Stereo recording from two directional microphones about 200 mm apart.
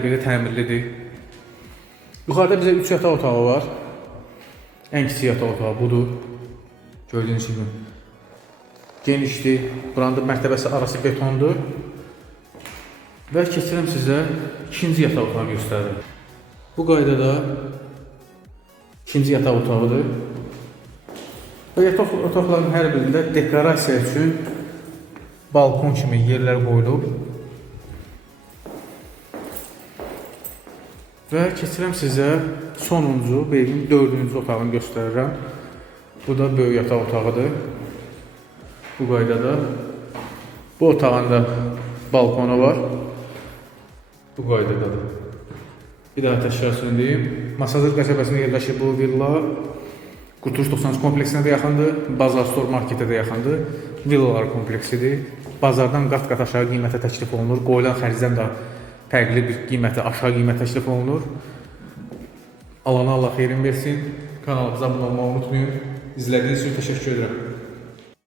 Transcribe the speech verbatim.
Biri təmirlidir. Yuxarıda bizə üç yataq otağı var. Ən kiçik yataq otağı budur. Gördüyünüz kimi genişdir. Buranın mərtəbəsi arası betondur. Və keçirəm sizə ikinci yataq otağı göstərir. Bu qaydada ikinci yataq otağıdır. Və yataq otaqların hər birində dekorasiya üçün balkon kimi yerlər qoyulub. Və keçirəm sizə sonuncu, benim dördüncü otağını göstərirəm. Bu da böyük yataq otağıdır. Bu qaydada. Bu otağında balkonu var. Bu qaydadadır. Bir daha təkrar söyləyim. Masazır qəsəbəsində yerləşir bu villa. Qurtuluş doxsan üç kompleksinə də yaxındır. Bazar Store marketə də yaxındır. Villalar kompleksidir. Bazardan qat-qat aşağı qiymətə təklif olunur. Qoyulan xərcdən də fərqli bir qiymətə, aşağı qiymət təklif olunur. Alana Allah xeyrin versin. Kanalımıza abunə olmağı unutmayın. İzlədiyiniz üçün təşəkkür edirəm.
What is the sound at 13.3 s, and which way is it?
A man's voice, 10° right (ahead or behind).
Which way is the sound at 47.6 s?
15° left (ahead or behind).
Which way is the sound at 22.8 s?
10° left (ahead or behind).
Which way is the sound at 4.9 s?
10° left (ahead or behind).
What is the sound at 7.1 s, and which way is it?
A man's voice, 20° left (ahead or behind).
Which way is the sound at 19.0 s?
20° left (ahead or behind).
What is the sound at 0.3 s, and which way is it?
A man's voice, 5° left (ahead or behind).